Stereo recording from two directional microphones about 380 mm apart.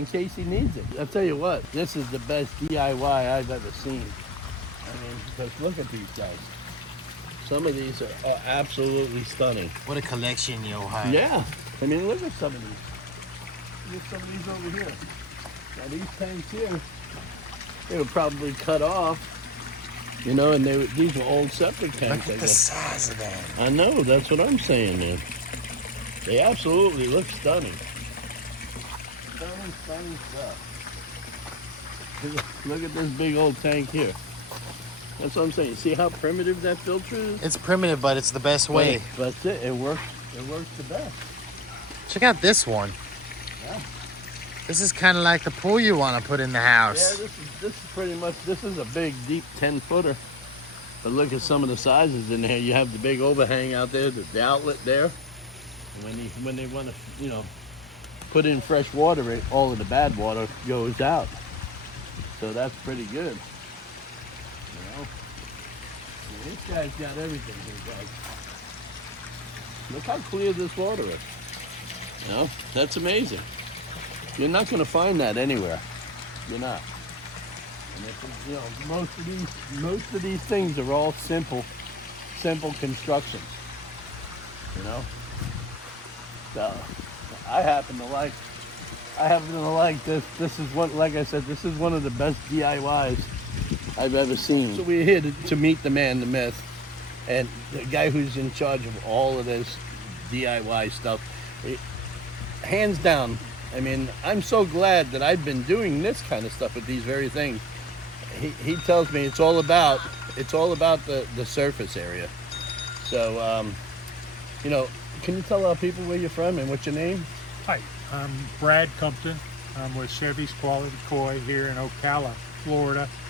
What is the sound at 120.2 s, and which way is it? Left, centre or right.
Speech, centre.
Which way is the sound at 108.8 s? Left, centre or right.
Centre.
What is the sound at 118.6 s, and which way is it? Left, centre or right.
Speech, centre.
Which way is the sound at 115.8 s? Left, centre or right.
Centre.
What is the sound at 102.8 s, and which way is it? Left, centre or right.
Speech, centre.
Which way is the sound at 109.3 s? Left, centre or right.
Centre.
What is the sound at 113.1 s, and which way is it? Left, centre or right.
Speech, centre.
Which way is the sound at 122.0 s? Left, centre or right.
Centre.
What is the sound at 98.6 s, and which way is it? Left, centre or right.
Speech, centre.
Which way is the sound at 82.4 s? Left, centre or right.
Centre.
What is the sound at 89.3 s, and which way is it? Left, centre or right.
Speech, centre.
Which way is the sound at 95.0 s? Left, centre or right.
Centre.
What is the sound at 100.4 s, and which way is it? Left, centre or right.
Speech, right.